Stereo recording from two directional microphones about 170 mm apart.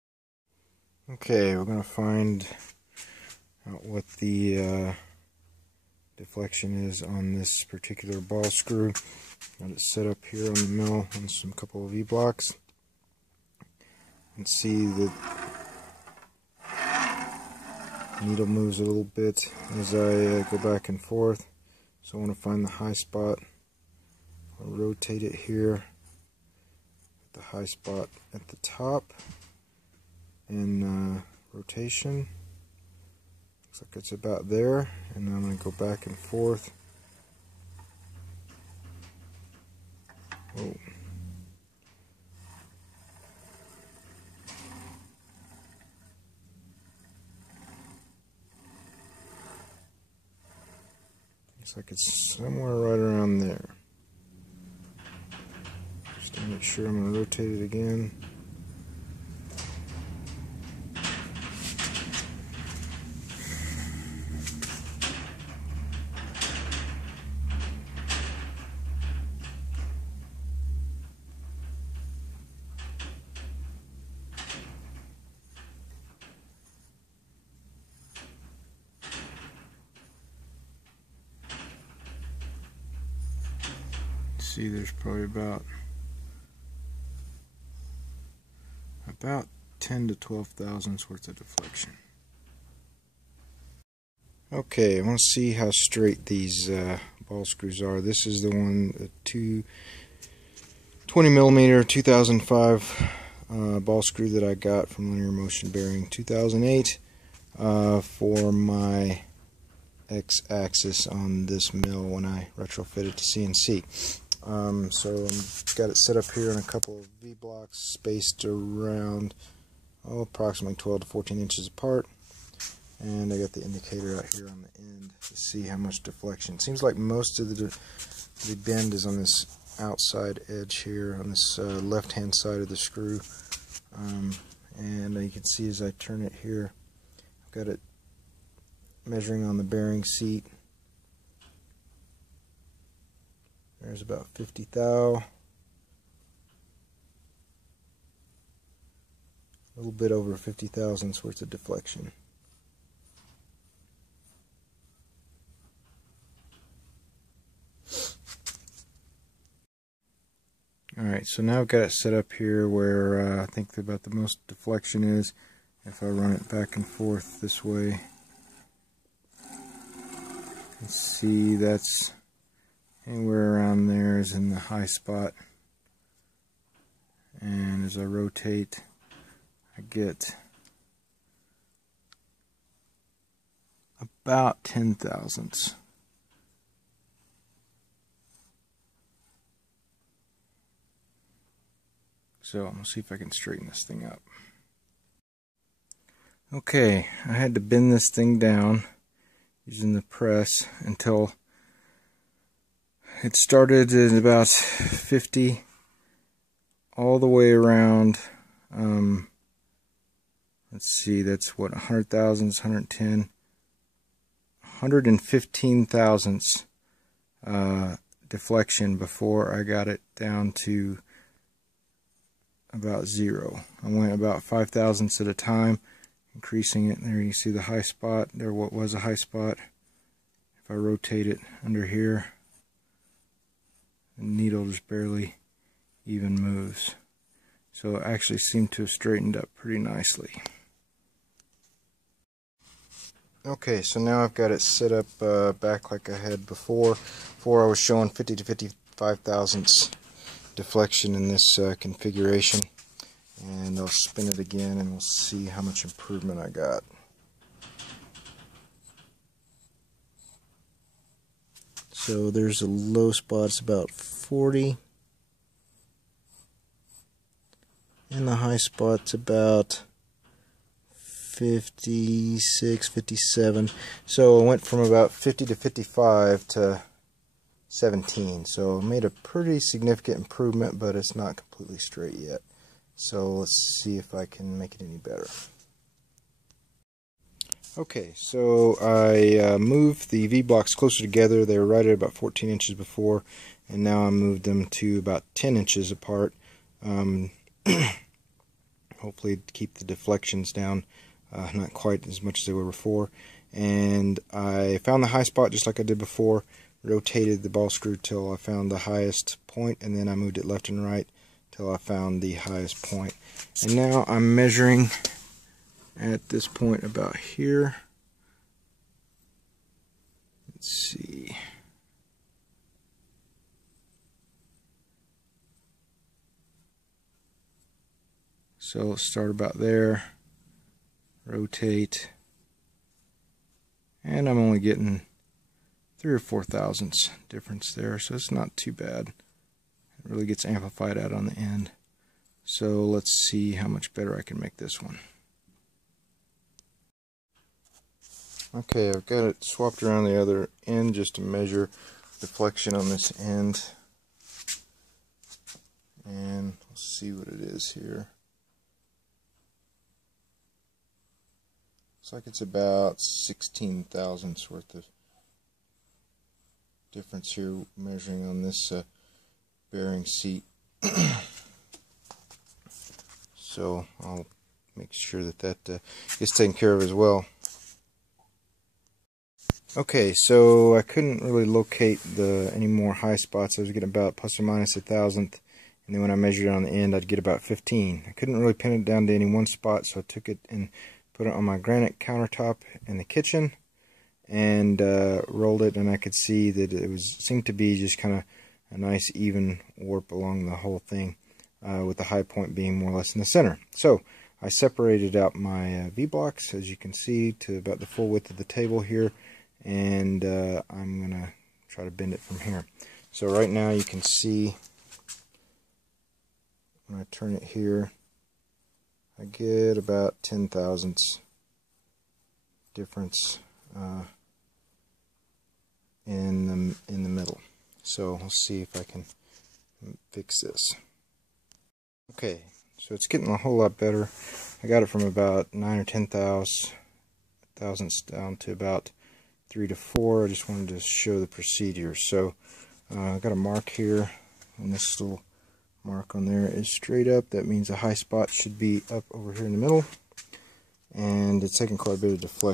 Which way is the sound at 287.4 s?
5° left (ahead or behind).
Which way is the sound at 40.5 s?
15° left (ahead or behind).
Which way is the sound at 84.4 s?
20° left (ahead or behind).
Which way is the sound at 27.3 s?
15° left (ahead or behind).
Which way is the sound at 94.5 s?
Centre (ahead or behind).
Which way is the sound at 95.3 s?
Centre (ahead or behind).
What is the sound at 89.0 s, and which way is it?
Speech, 20° left (ahead or behind).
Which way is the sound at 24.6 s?
10° left (ahead or behind).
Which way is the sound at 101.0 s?
5° left (ahead or behind).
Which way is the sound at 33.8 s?
15° left (ahead or behind).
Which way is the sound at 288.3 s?
10° left (ahead or behind).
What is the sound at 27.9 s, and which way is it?
Speech, 15° left (ahead or behind).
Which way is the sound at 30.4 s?
10° left (ahead or behind).